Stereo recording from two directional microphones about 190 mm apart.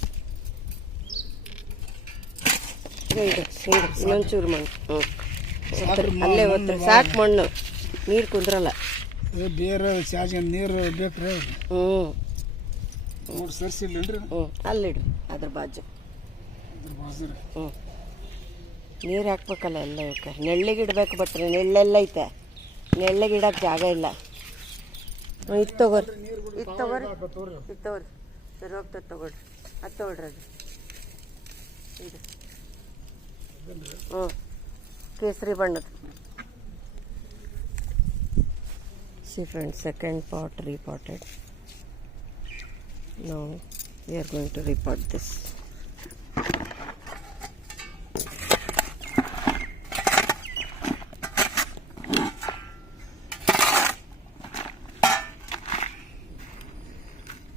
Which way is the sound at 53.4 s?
Centre (ahead or behind).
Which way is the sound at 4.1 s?
5° right (ahead or behind).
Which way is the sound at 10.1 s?
40° left (ahead or behind).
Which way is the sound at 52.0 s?
20° left (ahead or behind).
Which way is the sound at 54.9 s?
15° left (ahead or behind).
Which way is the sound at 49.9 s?
10° left (ahead or behind).